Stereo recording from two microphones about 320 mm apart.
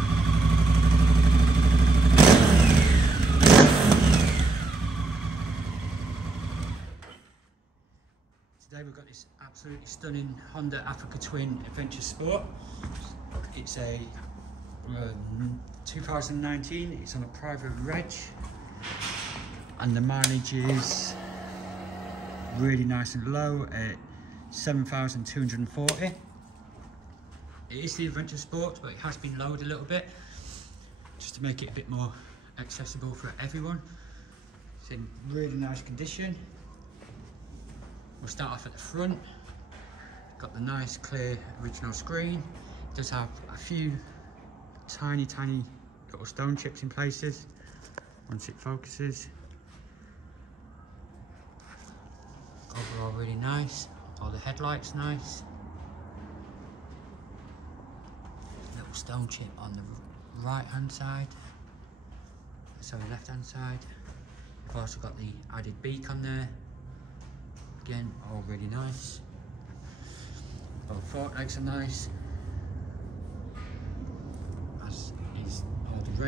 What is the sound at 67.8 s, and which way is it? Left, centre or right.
Speech, centre.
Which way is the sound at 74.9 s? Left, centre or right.
Centre.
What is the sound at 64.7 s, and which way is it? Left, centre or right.
Speech, centre.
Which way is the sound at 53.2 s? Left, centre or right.
Centre.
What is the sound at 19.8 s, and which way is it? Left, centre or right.
Speech, centre.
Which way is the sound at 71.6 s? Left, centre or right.
Centre.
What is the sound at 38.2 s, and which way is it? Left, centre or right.
Speech, centre.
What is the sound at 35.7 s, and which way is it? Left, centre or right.
Speech, centre.